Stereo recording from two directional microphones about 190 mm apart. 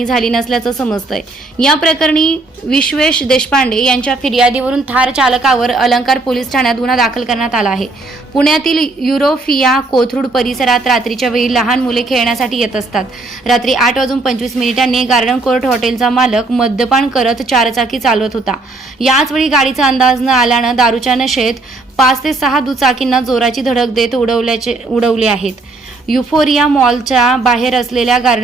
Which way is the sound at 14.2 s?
Centre (ahead or behind).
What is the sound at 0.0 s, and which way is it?
A woman's voice, 5° left (ahead or behind).